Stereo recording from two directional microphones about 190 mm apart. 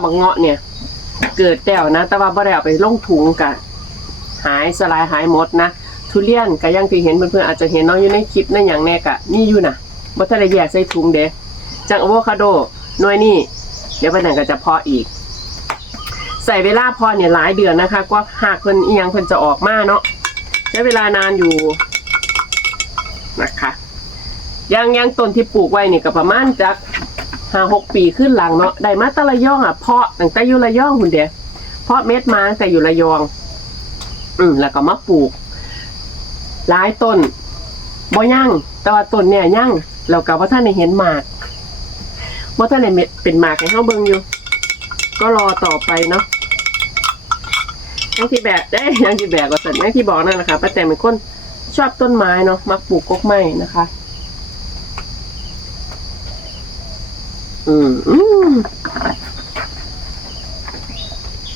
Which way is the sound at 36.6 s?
15° left (ahead or behind).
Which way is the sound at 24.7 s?
10° left (ahead or behind).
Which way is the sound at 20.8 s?
10° left (ahead or behind).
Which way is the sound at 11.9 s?
10° left (ahead or behind).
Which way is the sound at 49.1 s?
Centre (ahead or behind).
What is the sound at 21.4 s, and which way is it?
Cutlery, 10° right (ahead or behind).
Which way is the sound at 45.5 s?
10° right (ahead or behind).